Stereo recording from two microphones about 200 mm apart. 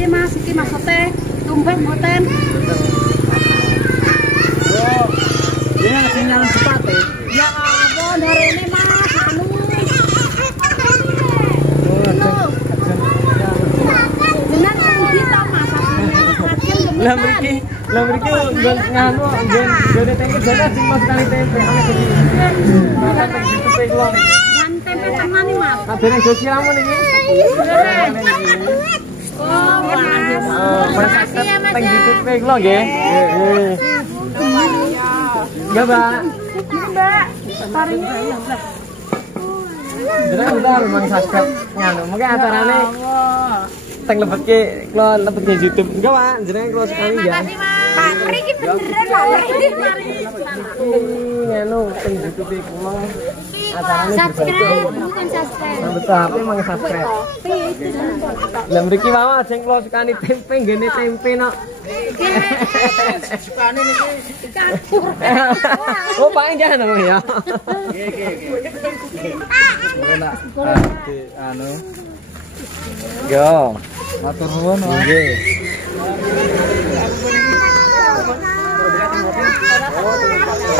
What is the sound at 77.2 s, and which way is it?
Cat, 55° right (ahead or behind).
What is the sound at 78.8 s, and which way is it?
A child's voice, 55° right (ahead or behind).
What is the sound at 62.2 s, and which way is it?
Speech, 40° left (ahead or behind).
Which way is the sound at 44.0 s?
5° right (ahead or behind).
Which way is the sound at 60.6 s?
60° left (ahead or behind).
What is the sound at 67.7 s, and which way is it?
Speech, 40° right (ahead or behind).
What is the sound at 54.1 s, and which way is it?
Speech, 35° left (ahead or behind).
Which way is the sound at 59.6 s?
45° left (ahead or behind).